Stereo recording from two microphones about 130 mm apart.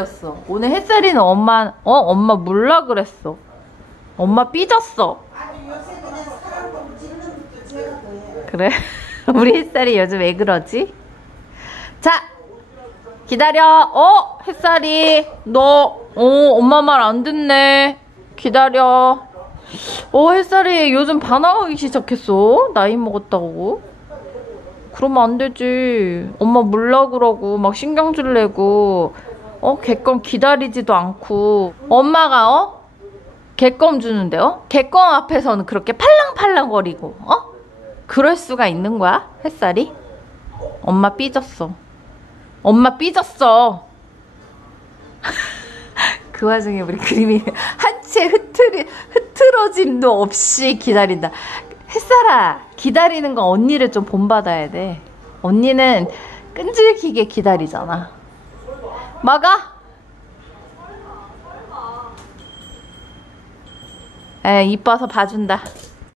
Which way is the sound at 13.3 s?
15° left (ahead or behind).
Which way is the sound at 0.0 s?
25° left (ahead or behind).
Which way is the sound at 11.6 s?
20° left (ahead or behind).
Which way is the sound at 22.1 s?
10° left (ahead or behind).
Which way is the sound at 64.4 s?
15° left (ahead or behind).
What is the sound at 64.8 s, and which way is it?
A woman's voice, 5° left (ahead or behind).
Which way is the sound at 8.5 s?
15° left (ahead or behind).